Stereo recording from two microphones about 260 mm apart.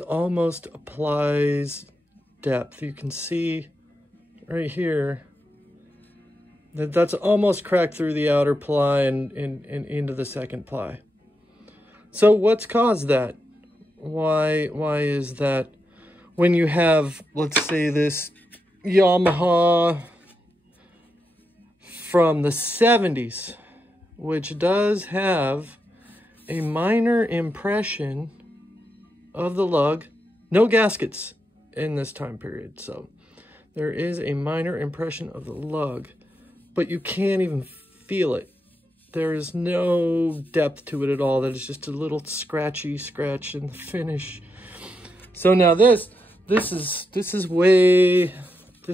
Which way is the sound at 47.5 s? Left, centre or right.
Centre.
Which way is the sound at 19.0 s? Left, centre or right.
Centre.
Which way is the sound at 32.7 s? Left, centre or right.
Centre.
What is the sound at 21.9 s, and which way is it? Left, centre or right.
Speech, centre.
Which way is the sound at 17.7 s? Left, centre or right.
Centre.